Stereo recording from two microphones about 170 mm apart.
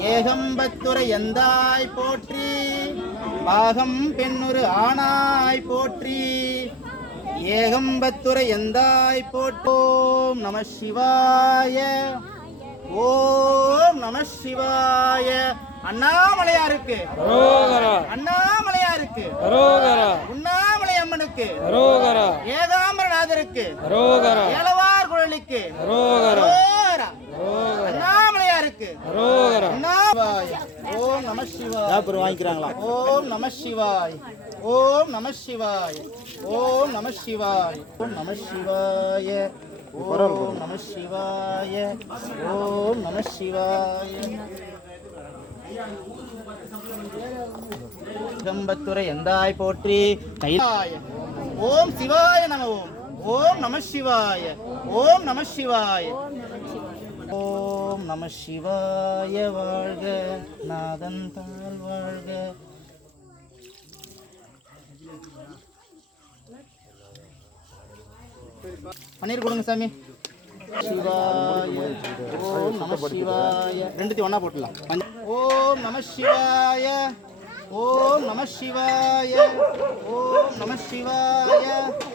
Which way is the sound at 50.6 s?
20° left (ahead or behind).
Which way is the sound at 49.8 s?
35° left (ahead or behind).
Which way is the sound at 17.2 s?
35° left (ahead or behind).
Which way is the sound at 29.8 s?
15° left (ahead or behind).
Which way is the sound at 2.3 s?
20° left (ahead or behind).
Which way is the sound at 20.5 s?
15° left (ahead or behind).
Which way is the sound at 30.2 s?
35° left (ahead or behind).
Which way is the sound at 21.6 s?
45° left (ahead or behind).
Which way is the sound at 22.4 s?
10° left (ahead or behind).